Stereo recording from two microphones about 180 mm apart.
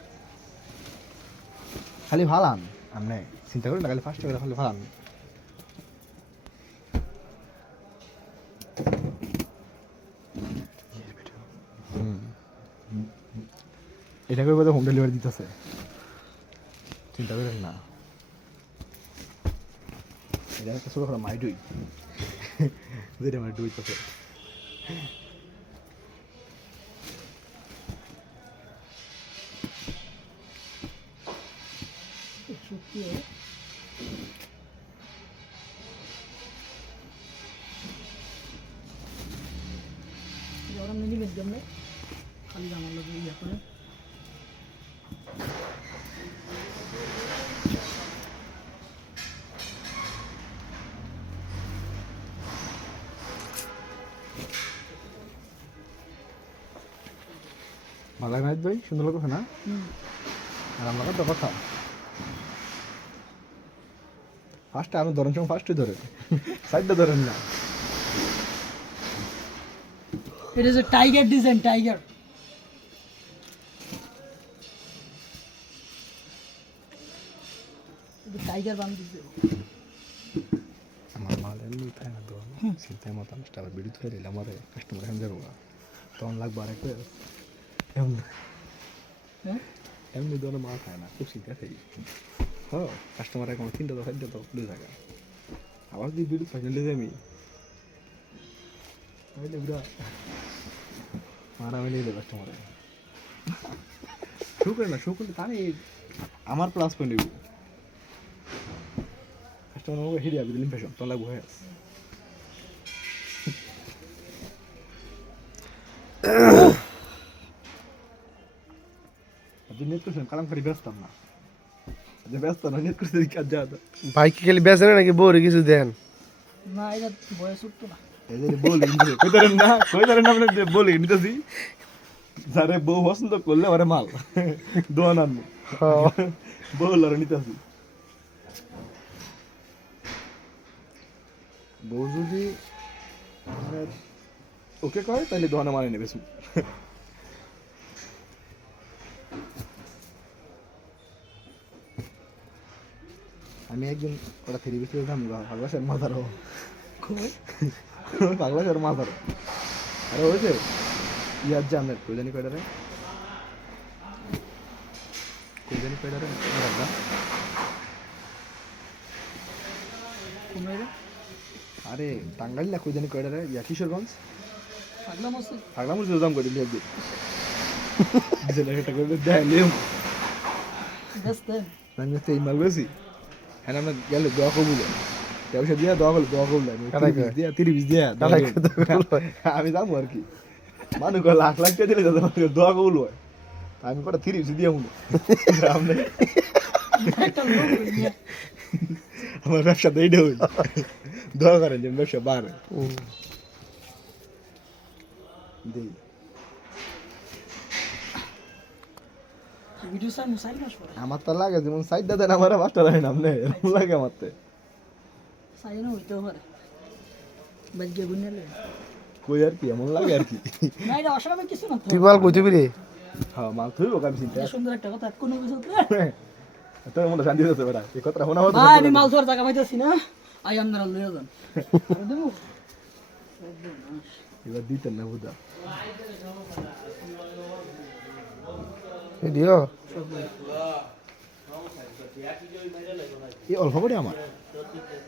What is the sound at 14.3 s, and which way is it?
Speech, 5° left (ahead or behind).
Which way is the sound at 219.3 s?
20° left (ahead or behind).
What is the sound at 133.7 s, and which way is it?
Speech, 20° left (ahead or behind).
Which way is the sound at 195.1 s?
Centre (ahead or behind).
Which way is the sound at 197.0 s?
15° left (ahead or behind).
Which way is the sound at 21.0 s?
15° right (ahead or behind).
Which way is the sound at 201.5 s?
10° left (ahead or behind).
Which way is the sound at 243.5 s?
25° left (ahead or behind).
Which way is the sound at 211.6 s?
10° left (ahead or behind).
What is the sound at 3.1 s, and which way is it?
Speech, 10° left (ahead or behind).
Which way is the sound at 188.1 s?
5° left (ahead or behind).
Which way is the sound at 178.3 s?
Centre (ahead or behind).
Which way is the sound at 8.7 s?
60° right (ahead or behind).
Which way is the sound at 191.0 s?
5° left (ahead or behind).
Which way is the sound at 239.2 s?
15° left (ahead or behind).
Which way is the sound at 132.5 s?
15° left (ahead or behind).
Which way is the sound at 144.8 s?
15° left (ahead or behind).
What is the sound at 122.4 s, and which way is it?
A man's voice, 10° left (ahead or behind).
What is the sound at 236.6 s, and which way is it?
Speech, 20° right (ahead or behind).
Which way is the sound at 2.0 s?
30° left (ahead or behind).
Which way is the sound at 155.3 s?
15° left (ahead or behind).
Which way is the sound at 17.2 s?
40° left (ahead or behind).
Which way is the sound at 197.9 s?
Centre (ahead or behind).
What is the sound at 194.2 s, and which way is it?
A man's voice, 50° left (ahead or behind).